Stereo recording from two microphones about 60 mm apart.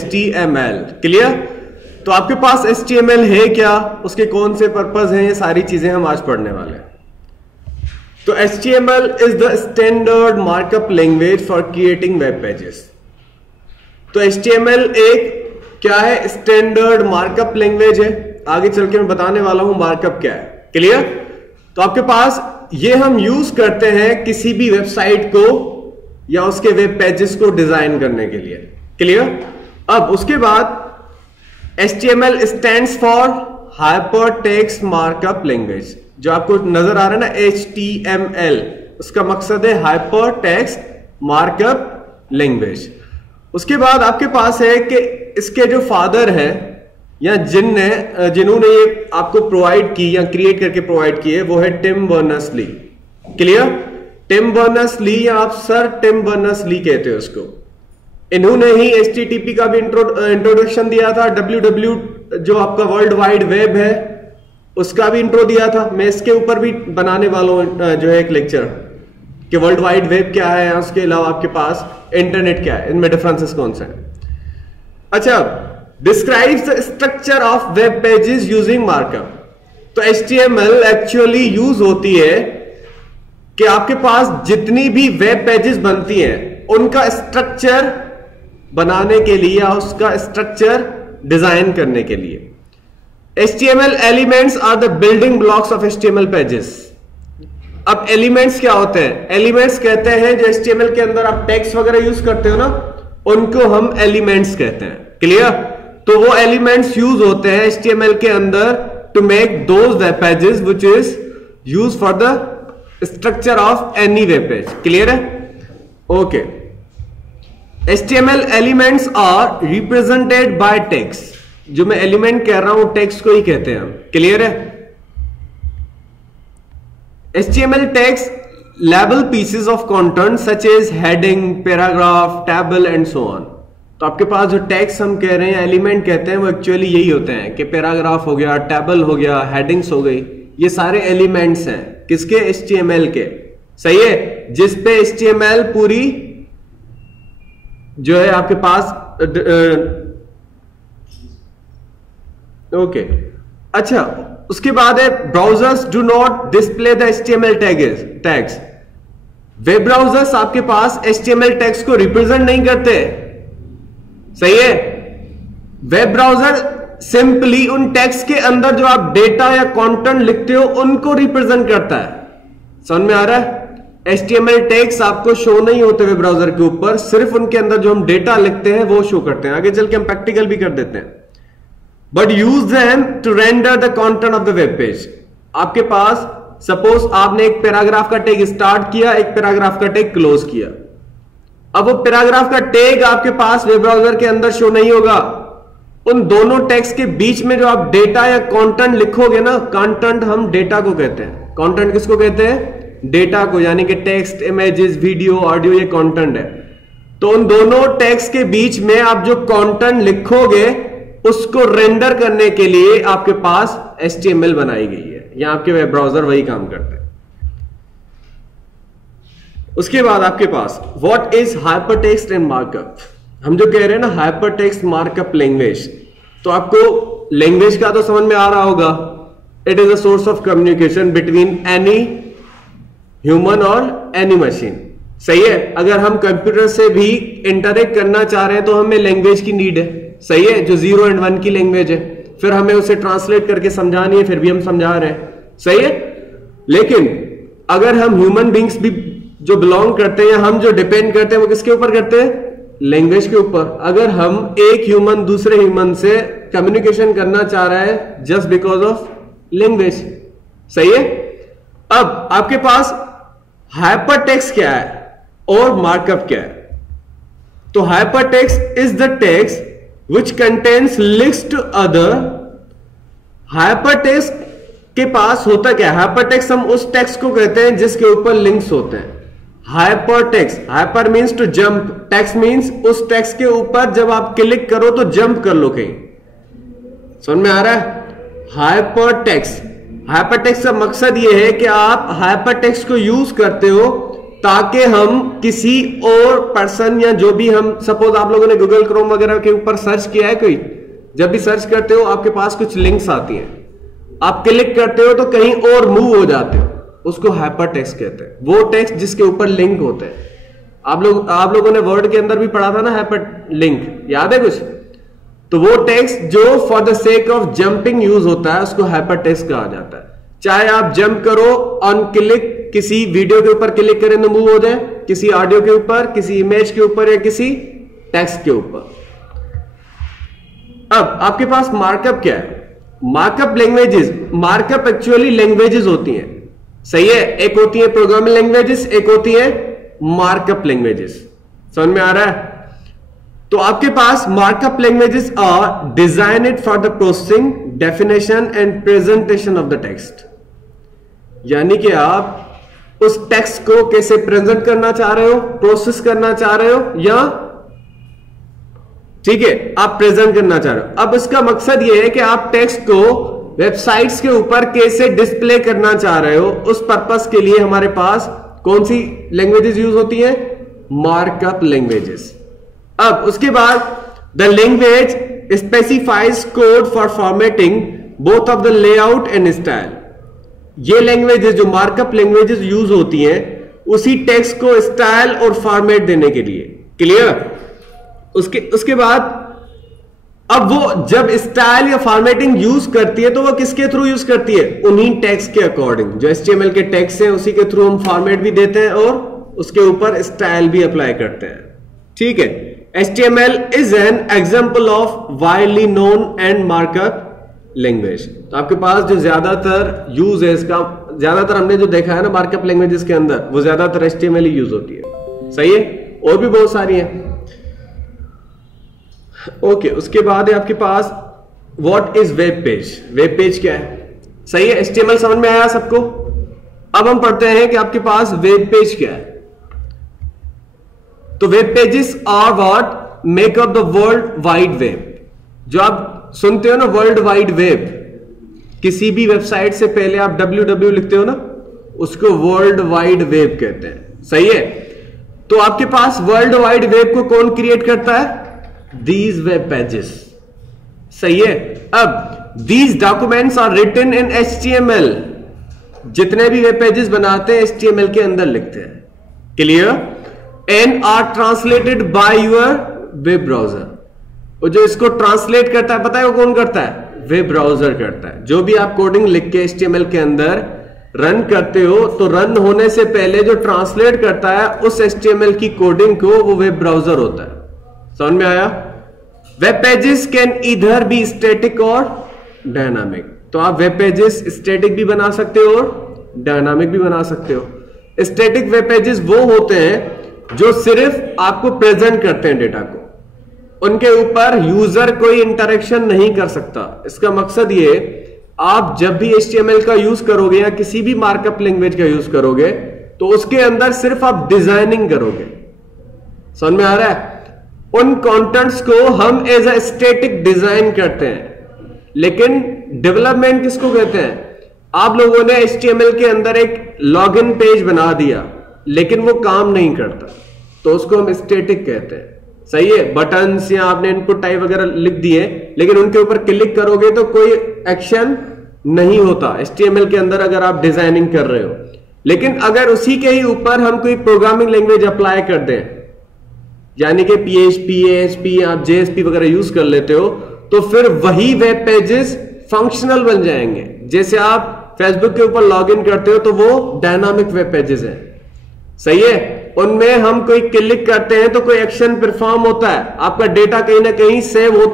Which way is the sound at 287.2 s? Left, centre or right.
Centre.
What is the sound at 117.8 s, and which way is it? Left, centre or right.
A man's voice, centre.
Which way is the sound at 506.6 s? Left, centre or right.
Centre.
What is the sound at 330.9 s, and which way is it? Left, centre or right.
A man's voice, centre.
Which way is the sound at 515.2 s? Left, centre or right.
Centre.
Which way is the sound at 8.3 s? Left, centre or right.
Centre.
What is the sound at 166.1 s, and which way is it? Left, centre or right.
A man's voice, centre.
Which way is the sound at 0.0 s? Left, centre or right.
Centre.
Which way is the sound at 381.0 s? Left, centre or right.
Centre.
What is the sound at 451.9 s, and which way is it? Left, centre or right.
A man's voice, centre.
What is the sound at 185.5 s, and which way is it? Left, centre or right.
A man's voice, centre.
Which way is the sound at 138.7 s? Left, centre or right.
Centre.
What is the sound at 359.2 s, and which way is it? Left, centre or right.
A man's voice, centre.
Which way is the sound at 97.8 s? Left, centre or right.
Centre.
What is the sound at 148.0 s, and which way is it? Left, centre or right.
A man's voice, centre.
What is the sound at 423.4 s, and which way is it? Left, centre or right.
A man's voice, centre.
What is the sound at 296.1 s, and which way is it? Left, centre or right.
A man's voice, centre.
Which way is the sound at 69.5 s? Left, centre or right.
Centre.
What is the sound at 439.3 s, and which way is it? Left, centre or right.
A man's voice, centre.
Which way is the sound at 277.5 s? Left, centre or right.
Centre.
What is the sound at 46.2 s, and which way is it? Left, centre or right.
A man's voice, centre.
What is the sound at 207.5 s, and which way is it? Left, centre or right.
A man's voice, centre.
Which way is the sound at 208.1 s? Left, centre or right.
Centre.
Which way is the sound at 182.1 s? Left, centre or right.
Centre.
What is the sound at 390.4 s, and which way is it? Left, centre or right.
A man's voice, centre.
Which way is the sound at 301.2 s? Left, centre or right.
Centre.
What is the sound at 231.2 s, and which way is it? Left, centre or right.
A man's voice, centre.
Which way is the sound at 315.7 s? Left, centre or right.
Centre.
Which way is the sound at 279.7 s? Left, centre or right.
Centre.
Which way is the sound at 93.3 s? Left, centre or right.
Centre.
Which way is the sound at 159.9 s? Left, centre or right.
Centre.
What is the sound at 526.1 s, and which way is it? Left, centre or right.
A man's voice, left.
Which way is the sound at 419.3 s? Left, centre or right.
Centre.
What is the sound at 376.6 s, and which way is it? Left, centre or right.
Speech, left.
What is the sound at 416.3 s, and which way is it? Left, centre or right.
A man's voice, centre.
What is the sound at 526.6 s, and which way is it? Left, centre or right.
A man's voice, centre.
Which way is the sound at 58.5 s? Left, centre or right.
Centre.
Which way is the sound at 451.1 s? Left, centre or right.
Centre.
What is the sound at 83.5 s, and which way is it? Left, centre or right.
A man's voice, centre.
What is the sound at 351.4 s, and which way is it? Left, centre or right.
A man's voice, centre.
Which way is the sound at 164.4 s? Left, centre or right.
Centre.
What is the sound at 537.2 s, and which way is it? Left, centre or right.
A man's voice, centre.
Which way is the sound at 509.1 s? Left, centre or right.
Centre.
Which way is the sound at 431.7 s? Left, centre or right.
Centre.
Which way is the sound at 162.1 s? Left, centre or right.
Centre.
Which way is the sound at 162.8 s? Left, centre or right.
Centre.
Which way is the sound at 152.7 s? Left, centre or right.
Centre.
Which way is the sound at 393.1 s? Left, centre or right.
Centre.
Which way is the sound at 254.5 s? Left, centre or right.
Centre.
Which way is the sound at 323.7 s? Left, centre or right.
Centre.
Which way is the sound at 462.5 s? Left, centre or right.
Centre.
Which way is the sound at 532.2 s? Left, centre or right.
Centre.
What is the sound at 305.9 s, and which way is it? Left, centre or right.
A man's voice, centre.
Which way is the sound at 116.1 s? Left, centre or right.
Centre.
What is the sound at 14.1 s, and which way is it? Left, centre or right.
A man's voice, centre.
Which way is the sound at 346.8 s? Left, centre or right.
Centre.